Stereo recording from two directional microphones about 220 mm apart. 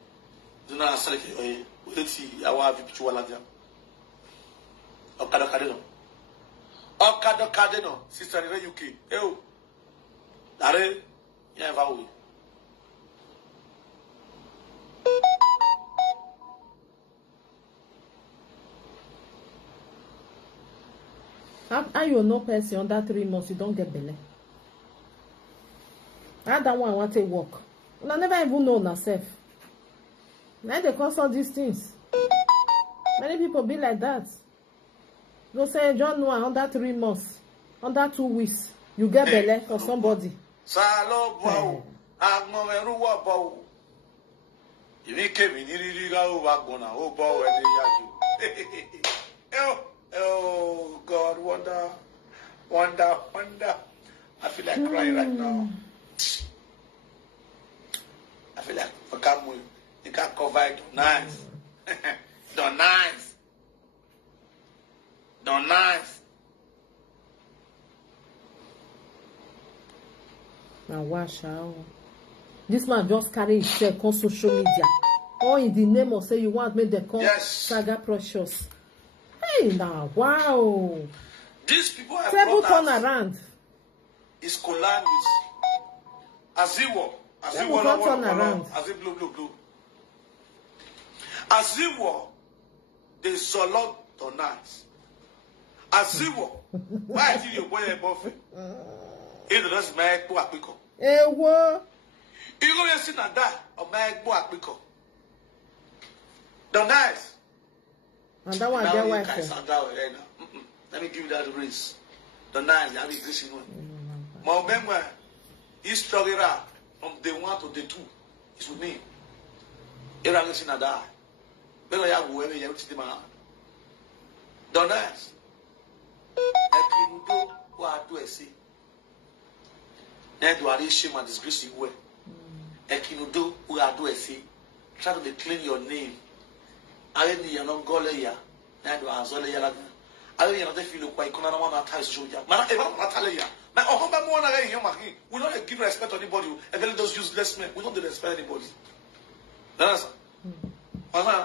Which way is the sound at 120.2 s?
45° left (ahead or behind).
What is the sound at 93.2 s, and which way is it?
A man's voice, 45° left (ahead or behind).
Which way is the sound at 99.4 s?
40° left (ahead or behind).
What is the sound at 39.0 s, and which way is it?
Speech, 5° right (ahead or behind).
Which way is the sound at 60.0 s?
40° left (ahead or behind).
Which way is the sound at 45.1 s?
45° left (ahead or behind).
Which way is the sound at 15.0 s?
45° left (ahead or behind).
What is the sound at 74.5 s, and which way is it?
A man's voice, 45° left (ahead or behind).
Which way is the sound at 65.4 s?
45° left (ahead or behind).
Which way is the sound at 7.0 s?
40° left (ahead or behind).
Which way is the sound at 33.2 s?
5° right (ahead or behind).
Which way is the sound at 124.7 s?
40° left (ahead or behind).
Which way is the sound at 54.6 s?
40° left (ahead or behind).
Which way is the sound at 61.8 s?
40° left (ahead or behind).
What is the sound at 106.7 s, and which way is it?
A man's voice, 40° left (ahead or behind).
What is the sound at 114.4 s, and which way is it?
A man's voice, 45° left (ahead or behind).